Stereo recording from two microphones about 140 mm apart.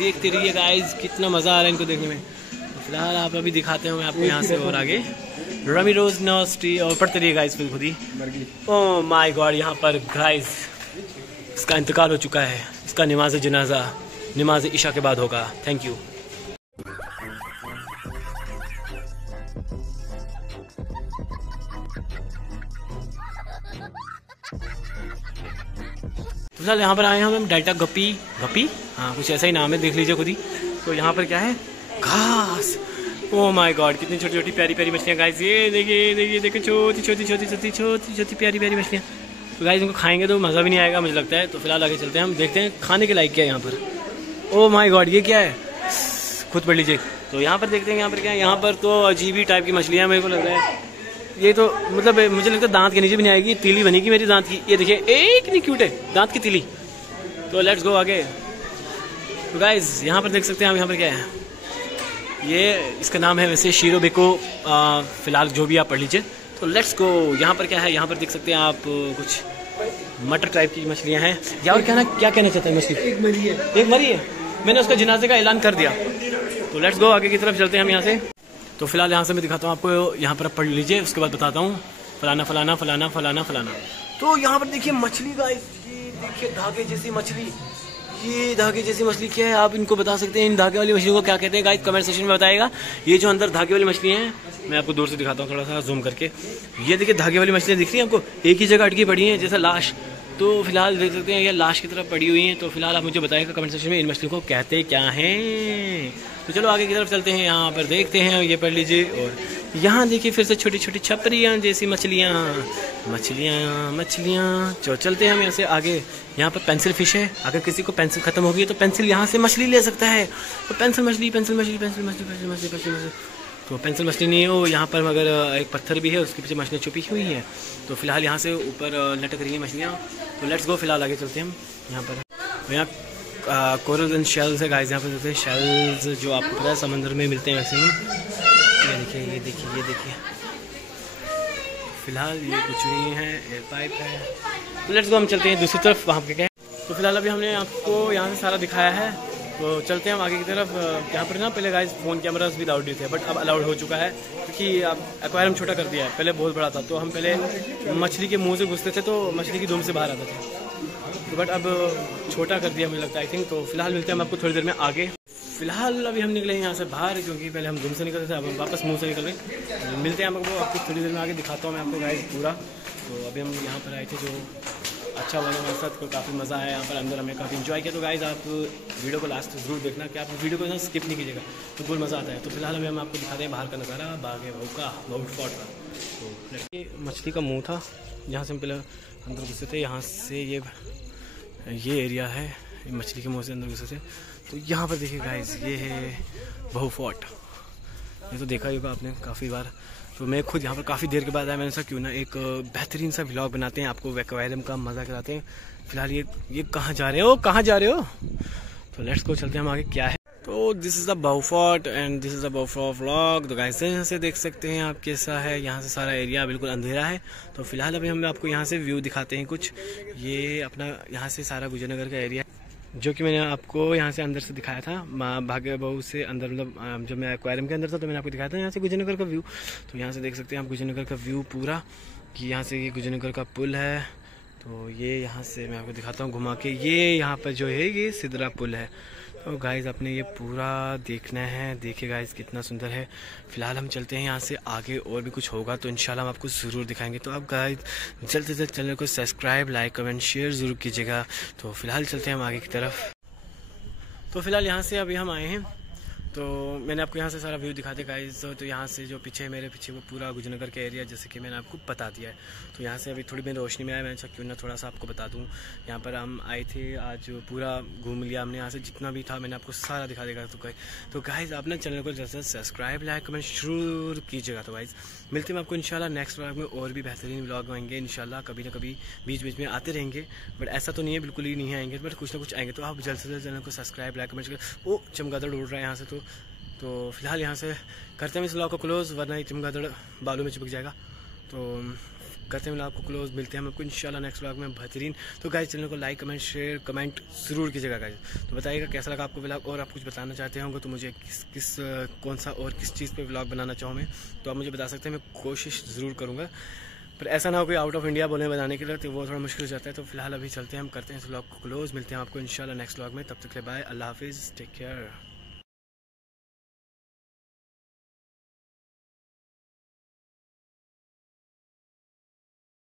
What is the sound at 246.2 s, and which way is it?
Speech, centre (ahead or behind).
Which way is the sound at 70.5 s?
25° right (ahead or behind).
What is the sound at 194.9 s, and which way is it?
Speech, 5° right (ahead or behind).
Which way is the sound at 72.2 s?
65° right (ahead or behind).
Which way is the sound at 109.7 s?
15° right (ahead or behind).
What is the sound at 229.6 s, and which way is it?
Speech, centre (ahead or behind).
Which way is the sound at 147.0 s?
5° right (ahead or behind).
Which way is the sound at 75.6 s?
10° right (ahead or behind).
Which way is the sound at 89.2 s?
20° right (ahead or behind).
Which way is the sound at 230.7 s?
5° right (ahead or behind).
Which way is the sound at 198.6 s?
30° left (ahead or behind).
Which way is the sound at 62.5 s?
5° right (ahead or behind).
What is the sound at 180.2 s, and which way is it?
A man's voice, centre (ahead or behind).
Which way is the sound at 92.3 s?
15° right (ahead or behind).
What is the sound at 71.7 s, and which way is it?
A man's voice, 35° right (ahead or behind).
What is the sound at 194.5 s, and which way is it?
A man's voice, 30° right (ahead or behind).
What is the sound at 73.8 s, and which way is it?
A man's voice, 55° right (ahead or behind).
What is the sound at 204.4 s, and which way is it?
A man's voice, 25° right (ahead or behind).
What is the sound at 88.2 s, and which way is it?
A man's voice, 5° left (ahead or behind).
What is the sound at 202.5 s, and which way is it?
Speech, 5° right (ahead or behind).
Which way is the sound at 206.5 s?
5° right (ahead or behind).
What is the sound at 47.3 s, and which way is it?
Speech, centre (ahead or behind).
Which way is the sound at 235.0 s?
25° left (ahead or behind).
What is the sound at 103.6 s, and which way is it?
Speech, 25° right (ahead or behind).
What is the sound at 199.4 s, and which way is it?
Speech, 15° left (ahead or behind).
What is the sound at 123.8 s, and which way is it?
Speech, 5° right (ahead or behind).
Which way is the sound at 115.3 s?
25° right (ahead or behind).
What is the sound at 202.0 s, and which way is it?
A man's voice, 20° right (ahead or behind).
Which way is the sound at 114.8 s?
25° right (ahead or behind).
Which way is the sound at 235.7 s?
10° left (ahead or behind).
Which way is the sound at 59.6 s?
5° right (ahead or behind).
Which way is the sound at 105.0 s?
10° right (ahead or behind).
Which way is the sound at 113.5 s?
5° right (ahead or behind).